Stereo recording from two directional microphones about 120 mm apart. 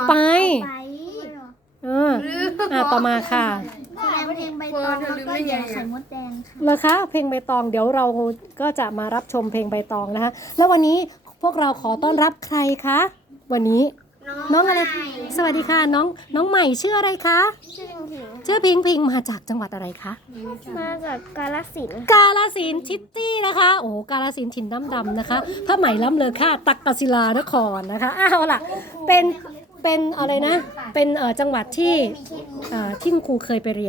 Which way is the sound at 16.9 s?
30° left (ahead or behind).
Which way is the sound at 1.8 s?
10° left (ahead or behind).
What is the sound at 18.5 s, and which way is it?
Female singing, 35° left (ahead or behind).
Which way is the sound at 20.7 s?
20° left (ahead or behind).